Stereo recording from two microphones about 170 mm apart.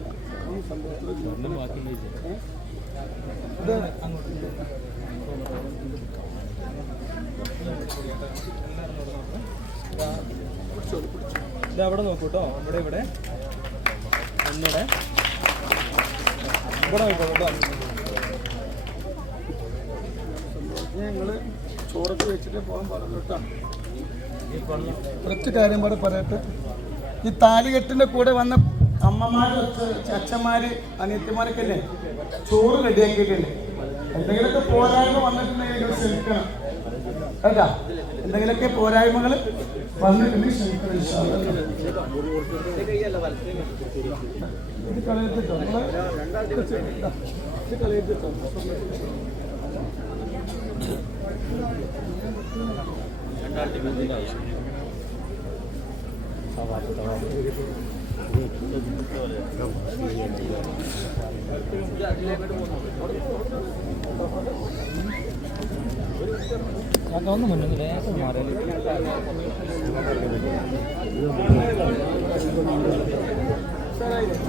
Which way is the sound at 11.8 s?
50° right (ahead or behind).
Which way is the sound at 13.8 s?
35° left (ahead or behind).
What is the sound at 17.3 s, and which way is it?
Speech, 40° left (ahead or behind).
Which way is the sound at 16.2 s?
35° left (ahead or behind).